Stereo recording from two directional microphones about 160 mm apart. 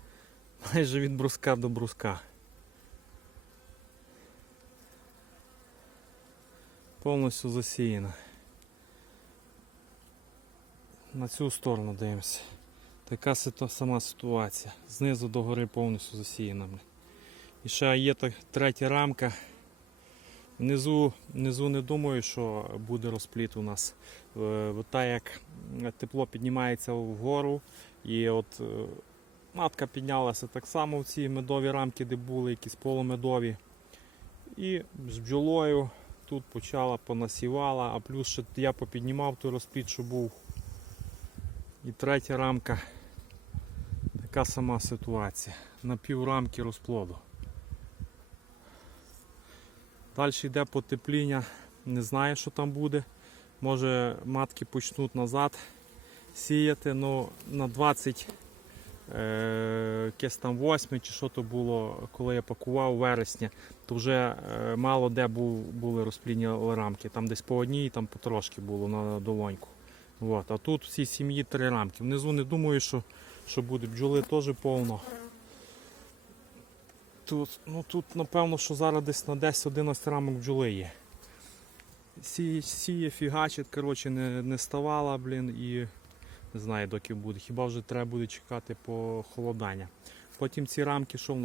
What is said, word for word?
Майже від бруска до бруска. Повністю засіяна. На цю сторону дивимося. Така сама ситуація. Знизу до гори повністю засіяна. І ще є так, третя рамка. Внизу, внизу не думаю, що буде розпліт у нас. От так як тепло піднімається вгору, і от матка піднялася так само в ці медові рамки, де були якісь полумедові. І з бджолою тут почала, понасівала, а плюс ще я попіднімав той розпліт, що був. І третя рамка, така сама ситуація, на пів рамки розплоду. Далі йде потепління, не знаю, що там буде. Може матки почнуть назад сіяти, але на двадцять восьме чи що то було, коли я пакував вересня, то вже мало де були розплідні рамки. Там десь по одній, там потрошки було на долоньку. От. А тут всі сім'ї три рамки. Внизу не думаю, що, що буде. Бджоли теж повно. Тут, ну, тут, напевно, що зараз десь на десять-одинадцять рамок бджоли є. Сіє, сіє фігачить, коротше, не, не ставала, блін, і не знаю, доки буде. Хіба вже треба буде чекати по холодання. Потім ці рамки, що в нас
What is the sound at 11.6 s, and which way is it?
Speech, 25° right (ahead or behind).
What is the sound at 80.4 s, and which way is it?
Speech, centre (ahead or behind).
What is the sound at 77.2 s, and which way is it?
Speech, 20° right (ahead or behind).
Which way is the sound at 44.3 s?
5° right (ahead or behind).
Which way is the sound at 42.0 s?
5° right (ahead or behind).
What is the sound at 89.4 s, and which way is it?
Speech, 20° right (ahead or behind).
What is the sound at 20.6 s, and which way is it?
Speech, 45° right (ahead or behind).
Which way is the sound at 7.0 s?
15° right (ahead or behind).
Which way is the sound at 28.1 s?
20° right (ahead or behind).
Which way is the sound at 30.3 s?
10° right (ahead or behind).